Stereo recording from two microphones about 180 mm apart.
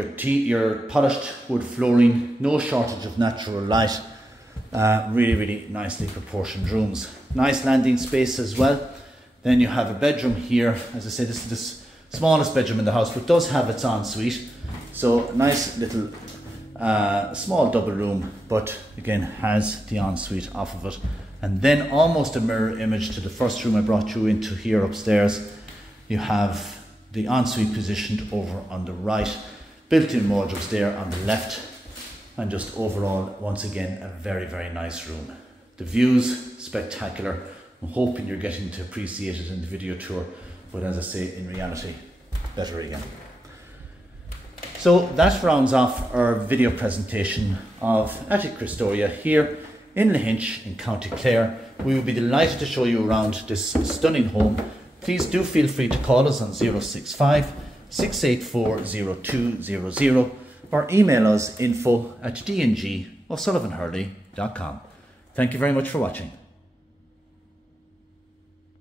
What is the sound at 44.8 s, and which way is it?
Speech, centre (ahead or behind).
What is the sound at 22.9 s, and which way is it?
Speech, centre (ahead or behind).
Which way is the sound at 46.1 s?
10° right (ahead or behind).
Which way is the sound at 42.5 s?
25° right (ahead or behind).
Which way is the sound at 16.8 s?
5° right (ahead or behind).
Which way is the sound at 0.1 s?
10° right (ahead or behind).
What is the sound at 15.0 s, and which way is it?
Speech, 15° right (ahead or behind).